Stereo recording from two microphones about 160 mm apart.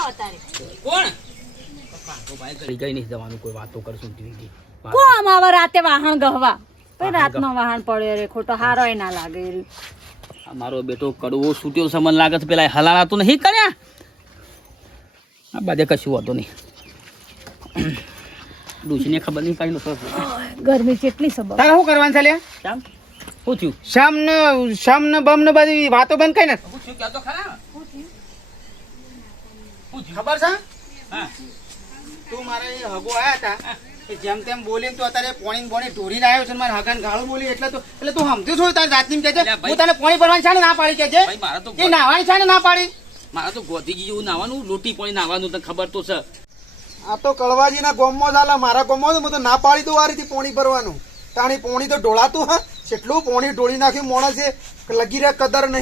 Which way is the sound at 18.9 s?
Centre (ahead or behind).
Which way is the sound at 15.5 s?
5° right (ahead or behind).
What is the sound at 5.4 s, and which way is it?
Speech, 10° right (ahead or behind).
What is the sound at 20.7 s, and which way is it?
Speech, 5° right (ahead or behind).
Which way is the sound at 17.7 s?
5° right (ahead or behind).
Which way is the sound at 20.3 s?
20° right (ahead or behind).